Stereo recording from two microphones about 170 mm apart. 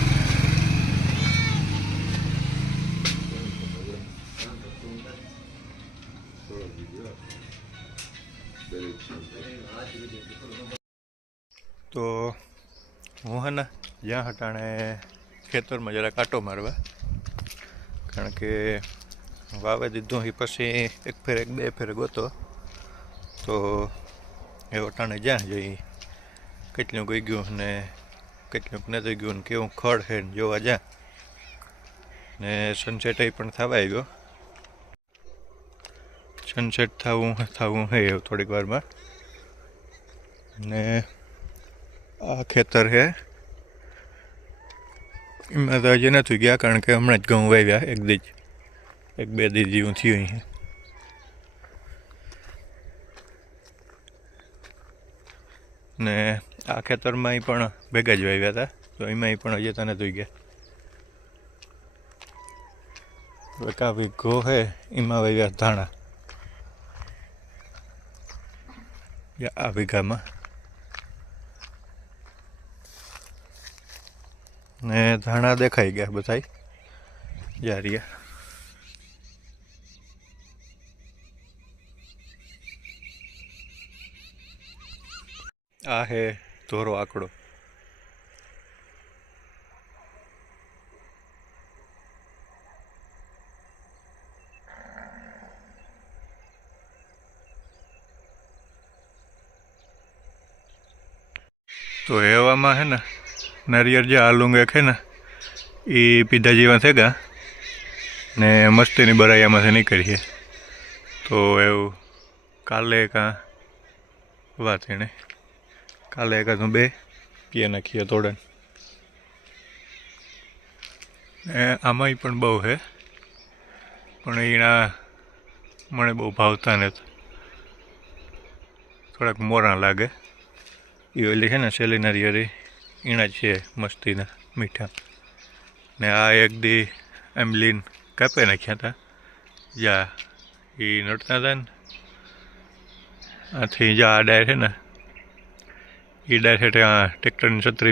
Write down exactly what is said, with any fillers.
તો હું હે ને જ્યાં હટાણે ખેતરમાં જરા કાંટો મારવા, કારણ કે વાવે દીધું એ પછી એક ફેર એક બે ફેર ગોતો તો એ વટાણે જ્યાં જઈ કેટલું ગઈ ગયું ને કેટલું નથી ગયું ને કેવું ખડ છે ને જોવા જ્યાં ને સનસેટ એ પણ થવા આવ્યો. સનસેટ થવું થવું હે થોડીક વારમાં. ને આ ખેતર છે એમાં તો હજી નથી ગયા, કારણ કે હમણાં જ ઘઉં વાવ્યા એક દી એક બે દી જેવું થયું. અહીં ને આ ખેતરમાં પણ ભેગા જ વાવ્યા હતા, તો એમાં પણ હજી તને ધોઈ ગયા. કાવી ઘો છે એમાં વાવ્યા ધાણા, આ વીઘામાં. ને ધાણા દેખાઈ ગયા બધાય જારિયા. આ હે ધોરો આંકડો. તો એવામાં હે ને नारियल जो आलूंगे है ना ये पीधा जीवा थेगा ने मस्ती नहीं बराया में से निकली है. तो एवं काले का बात है ने काले का तो बे पिए नाखीए तोड़न. आमाय पण बहु है पण एना मने बहु भावता ने थोड़ाक मोरा लागे. ये ओली है ना सेली नारियल ईना है मस्तीना मीठा. ने आ एक दी एमलीन कापे नाख्या था जा ये नड़ता था ने आथी जा आ डायर है ने ये डायर है ट्रेक्टर छतरी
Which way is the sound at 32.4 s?
Centre (ahead or behind).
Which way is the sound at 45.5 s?
10° left (ahead or behind).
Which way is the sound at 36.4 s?
Centre (ahead or behind).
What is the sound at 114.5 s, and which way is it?
Speech, 5° left (ahead or behind).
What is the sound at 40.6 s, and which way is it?
Speech, 50° left (ahead or behind).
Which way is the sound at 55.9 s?
5° left (ahead or behind).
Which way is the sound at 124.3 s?
Centre (ahead or behind).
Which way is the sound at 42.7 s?
15° left (ahead or behind).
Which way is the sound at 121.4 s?
10° left (ahead or behind).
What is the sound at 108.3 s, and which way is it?
Speech, 20° left (ahead or behind).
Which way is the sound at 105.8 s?
5° left (ahead or behind).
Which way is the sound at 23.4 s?
Centre (ahead or behind).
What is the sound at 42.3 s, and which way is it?
Speech, 40° left (ahead or behind).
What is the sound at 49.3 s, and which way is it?
Speech, 5° right (ahead or behind).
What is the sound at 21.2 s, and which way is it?
Speech, 5° left (ahead or behind).